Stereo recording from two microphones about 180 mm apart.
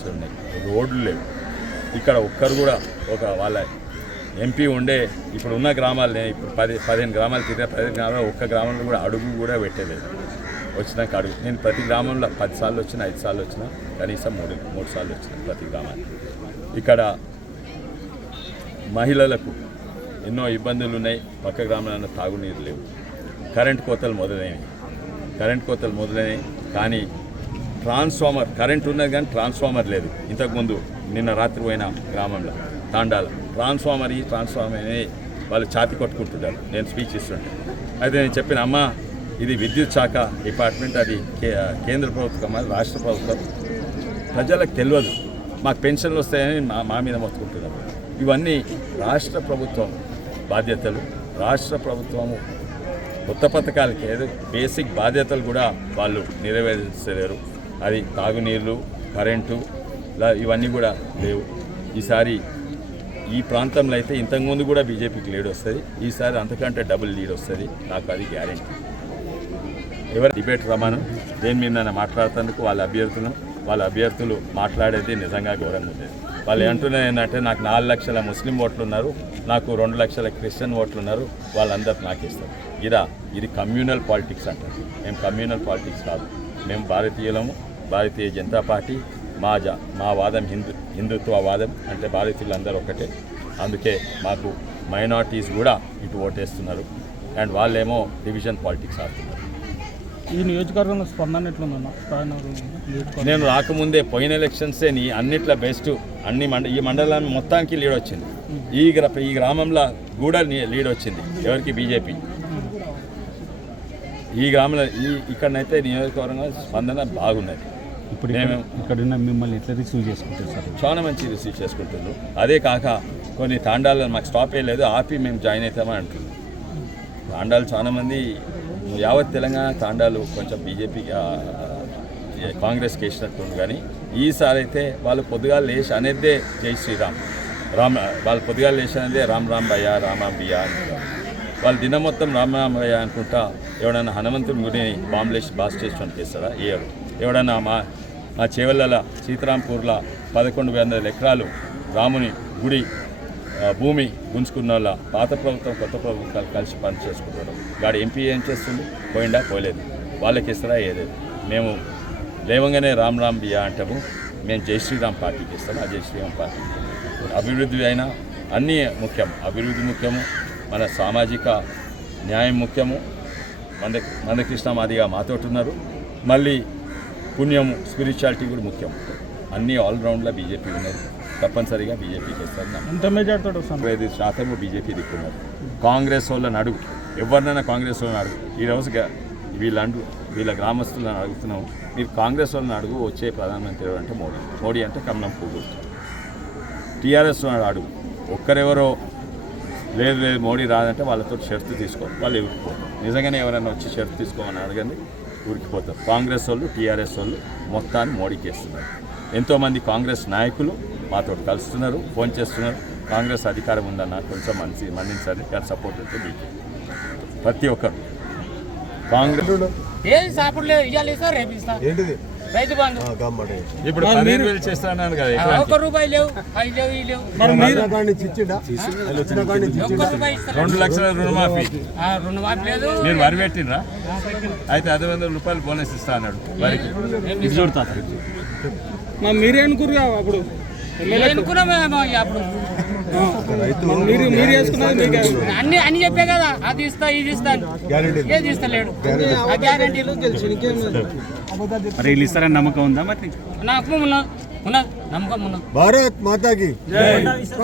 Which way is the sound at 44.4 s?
5° right (ahead or behind).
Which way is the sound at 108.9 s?
5° right (ahead or behind).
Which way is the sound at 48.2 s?
5° right (ahead or behind).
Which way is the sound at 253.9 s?
Centre (ahead or behind).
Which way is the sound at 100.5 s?
30° left (ahead or behind).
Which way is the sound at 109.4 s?
30° right (ahead or behind).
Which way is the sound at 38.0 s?
5° right (ahead or behind).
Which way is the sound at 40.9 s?
Centre (ahead or behind).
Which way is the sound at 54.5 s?
5° right (ahead or behind).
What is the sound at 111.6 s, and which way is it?
Speech, 5° right (ahead or behind).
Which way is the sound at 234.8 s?
15° left (ahead or behind).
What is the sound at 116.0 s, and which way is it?
Speech, 30° right (ahead or behind).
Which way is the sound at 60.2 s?
10° right (ahead or behind).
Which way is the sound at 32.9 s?
5° right (ahead or behind).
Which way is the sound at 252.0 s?
75° right (ahead or behind).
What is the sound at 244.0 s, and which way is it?
Speech, 65° right (ahead or behind).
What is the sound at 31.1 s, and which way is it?
A man's voice, 5° right (ahead or behind).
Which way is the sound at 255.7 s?
50° left (ahead or behind).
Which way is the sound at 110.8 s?
30° right (ahead or behind).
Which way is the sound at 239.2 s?
60° right (ahead or behind).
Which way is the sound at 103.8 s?
25° right (ahead or behind).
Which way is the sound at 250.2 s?
60° left (ahead or behind).